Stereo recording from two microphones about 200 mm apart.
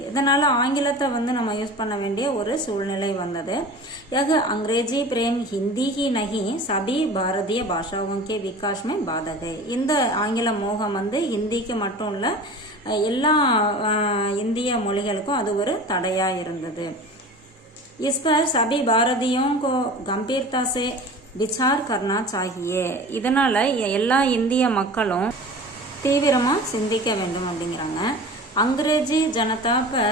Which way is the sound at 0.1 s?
20° left (ahead or behind).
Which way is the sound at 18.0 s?
20° left (ahead or behind).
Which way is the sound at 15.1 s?
25° left (ahead or behind).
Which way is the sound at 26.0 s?
15° left (ahead or behind).